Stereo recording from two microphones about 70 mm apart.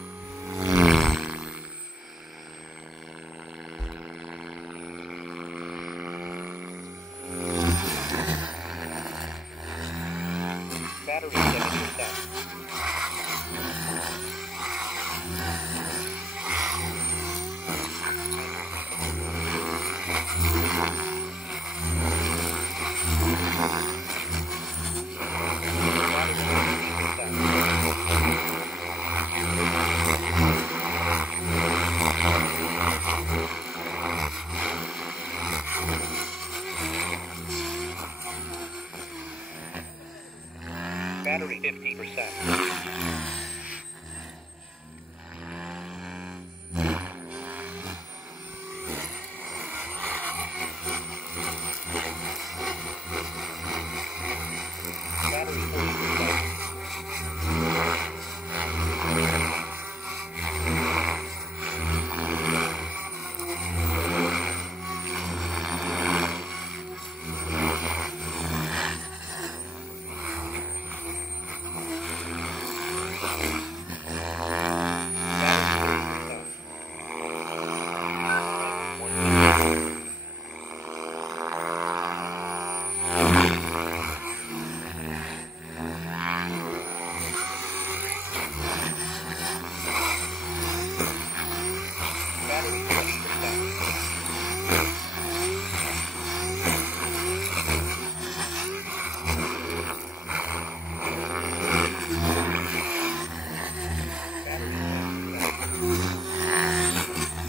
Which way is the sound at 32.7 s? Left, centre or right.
Right.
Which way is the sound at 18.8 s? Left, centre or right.
Centre.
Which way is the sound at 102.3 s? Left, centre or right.
Right.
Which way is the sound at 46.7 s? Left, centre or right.
Centre.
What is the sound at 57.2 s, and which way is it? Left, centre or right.
Vehicle, centre.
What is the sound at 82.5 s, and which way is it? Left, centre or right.
Music, right.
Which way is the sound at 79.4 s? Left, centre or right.
Right.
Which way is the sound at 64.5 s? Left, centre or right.
Centre.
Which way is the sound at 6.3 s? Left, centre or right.
Right.